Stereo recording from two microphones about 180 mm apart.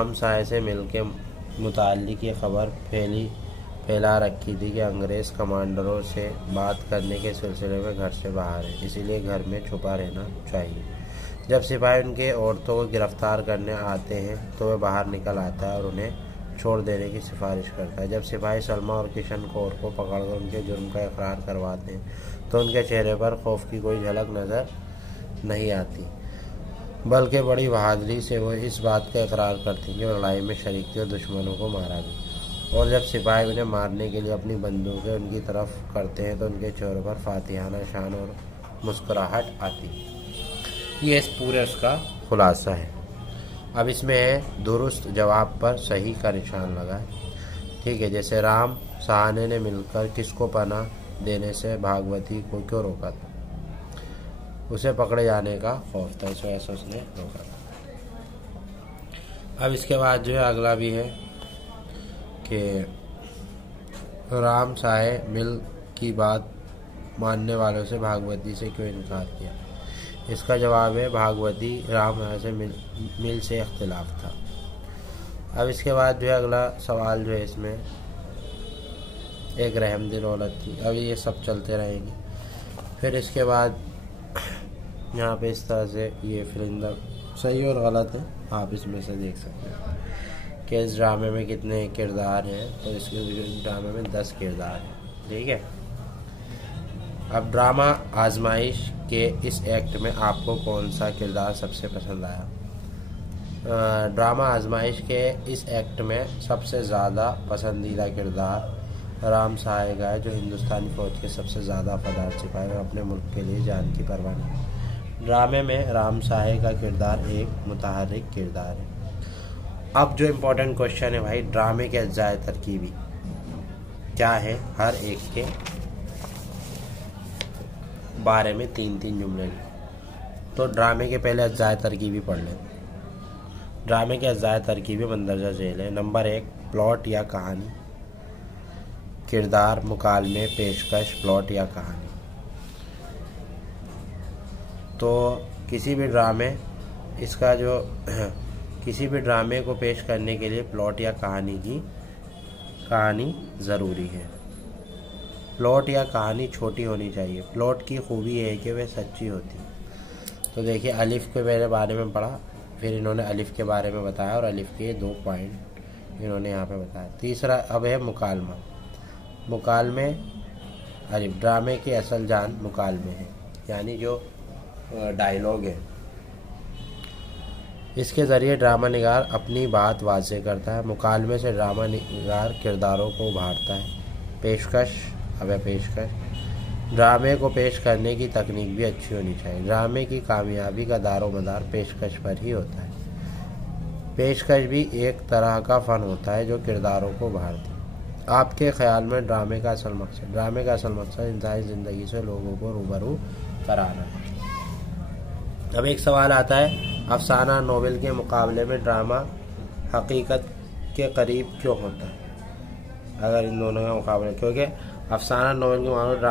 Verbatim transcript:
हमसाये से मिलके मुताल्लिक ये खबर फैली फैला रखी थी कि अंग्रेज़ कमांडरों से बात करने के सिलसिले में घर से बाहर है, इसीलिए घर में छुपा रहना चाहिए। जब सिपाही उनके औरतों को गिरफ्तार करने आते हैं तो वह बाहर निकल आता है और उन्हें छोड़ देने की सिफारिश करता है। जब सिपाही सलमा और किशन कौर को पकड़कर उनके जुर्म का इकरार करवाते हैं तो उनके चेहरे पर खौफ की कोई झलक नज़र नहीं आती, बल्कि बड़ी बहादुरी से वो इस बात का इकरार करती कि वो लड़ाई में शरीक थे और दुश्मनों को मारा भी। और जब सिपाही उन्हें मारने के लिए अपनी बंदूकें उनकी तरफ करते हैं तो उनके चेहरों पर फातिहाना शान और मुस्कुराहट आती। ये इस पूरे उसका खुलासा है। अब इसमें है दुरुस्त जवाब पर सही का निशान लगा है, ठीक है। जैसे राम सहाने ने मिलकर किसको पनाह देने से भागवती को क्यों रोका था? उसे पकड़े जाने का खौफ था, इस वजह से उसने रोका था। अब इसके बाद जो है अगला भी है कि राम साहे मिल की बात मानने वालों से भागवती से क्यों इनकार किया? इसका जवाब है भागवती राम से मिल, मिल से इख्तिलाफ था। अब इसके बाद जो है अगला सवाल जो है इसमें एक रहमदिल औरत थी। अब ये सब चलते रहेंगे। फिर इसके बाद यहाँ पे इस तरह से ये फिरिंदा सही और गलत है, आप इसमें से देख सकते हैं कि इस ड्रामे में कितने किरदार हैं। तो इसके ड्रामे में दस किरदार हैं, ठीक है। अब ड्रामा आजमाइश के इस एक्ट में आपको कौन सा किरदार सबसे पसंद आया? ड्रामा आजमाइश के इस एक्ट में सबसे ज़्यादा पसंदीदा किरदार राम साहे का है, जो हिंदुस्तानी फ़ौज के सबसे ज़्यादा वफादार सिपाही और अपने मुल्क के लिए जान की परवाह नहीं। ड्रामे में राम साहे का किरदार एक मुतहर्रिक किरदार है। अब जो इम्पोर्टेंट क्वेश्चन है भाई, ड्रामे के अज्जाए तरकीबी क्या है? हर एक के बारे में तीन तीन जुमले। तो ड्रामे के पहले अज्जाए तरकीबी पढ़ लें। ड्रामे के अज्जाए तरकीबी मंदरजा झेल है। नंबर एक, प्लॉट या कहानी, किरदार, मुकालमे, पेशकश, प्लॉट या कहानी। तो किसी भी ड्रामे इसका जो किसी भी ड्रामे को पेश करने के लिए प्लॉट या कहानी की कहानी ज़रूरी है। प्लॉट या कहानी छोटी होनी चाहिए। प्लॉट की खूबी है कि वह सच्ची होती। तो देखिए, अलिफ के मेरे बारे में पढ़ा, फिर इन्होंने अलिफ के बारे में बताया और अलिफ के दो पॉइंट इन्होंने यहाँ पे बताया। तीसरा अब है मुकालमा। मुकालमे अलिफ ड्रामे की असल जान मुकालमे है, यानी जो डायलॉग है। इसके ज़रिए ड्रामा निगार अपनी बात वाज़ेह करता है। मुकालमे से ड्रामा निगार किरदारों को उभारता है। पेशकश अब है पेशकश ड्रामे को पेश करने की तकनीक भी अच्छी होनी चाहिए। ड्रामे की कामयाबी का दारोमदार पेशकश पर ही होता है। पेशकश भी एक तरह का फ़न होता है जो किरदारों को उभारती है। आपके ख्याल में ड्रामे का असल मकसद? ड्रामे का असल मकसद इंसानी ज़िंदगी से लोगों को रूबरू कराना है। अब एक सवाल आता है, अफसाना नोवेल के मुकाबले में ड्रामा हकीकत के करीब क्यों होता है? अगर इन दोनों का मुकाबला, क्योंकि अफसाना नोवेल के मामले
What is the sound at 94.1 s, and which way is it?
Speech, 25° right (ahead or behind).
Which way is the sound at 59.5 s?
30° right (ahead or behind).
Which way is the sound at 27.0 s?
20° right (ahead or behind).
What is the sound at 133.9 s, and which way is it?
A man's voice, 10° right (ahead or behind).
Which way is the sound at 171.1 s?
25° right (ahead or behind).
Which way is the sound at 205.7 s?
25° right (ahead or behind).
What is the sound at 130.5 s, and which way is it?
Speech, 15° right (ahead or behind).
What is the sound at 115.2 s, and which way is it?
Speech, 30° right (ahead or behind).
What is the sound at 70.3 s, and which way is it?
A man's voice, 25° right (ahead or behind).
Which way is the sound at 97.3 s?
25° right (ahead or behind).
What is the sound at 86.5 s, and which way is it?
A man's voice, 30° right (ahead or behind).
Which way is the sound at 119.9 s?
15° right (ahead or behind).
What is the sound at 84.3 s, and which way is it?
Cough, 20° right (ahead or behind).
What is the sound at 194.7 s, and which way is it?
Speech, 20° right (ahead or behind).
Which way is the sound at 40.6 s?
30° right (ahead or behind).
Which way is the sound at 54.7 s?
20° right (ahead or behind).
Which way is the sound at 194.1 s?
20° right (ahead or behind).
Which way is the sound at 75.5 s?
20° right (ahead or behind).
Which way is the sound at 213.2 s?
15° right (ahead or behind).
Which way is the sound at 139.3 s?
20° right (ahead or behind).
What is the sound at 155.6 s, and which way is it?
Speech, 15° right (ahead or behind).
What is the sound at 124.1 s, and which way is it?
A man's voice, 15° right (ahead or behind).